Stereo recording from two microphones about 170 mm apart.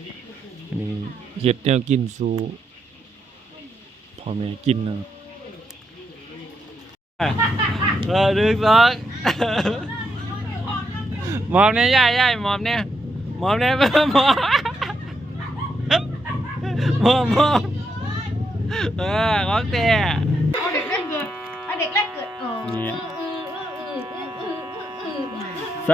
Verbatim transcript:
นี่เฮ็ดแนวกินสู่พ่อแม่กินนะเออดึกซักหมอบเนี่ยย่ายย่ายหมอบเนี่ยหมอบเนี่ยหมอบหมอบหมอบเออของแต่เอาเด็กแรกเกิดเอาเด็กแรกเกิดอ๋อ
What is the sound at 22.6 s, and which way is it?
Music, 10° left (ahead or behind).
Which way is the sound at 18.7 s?
5° left (ahead or behind).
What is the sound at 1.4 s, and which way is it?
Speech, 40° right (ahead or behind).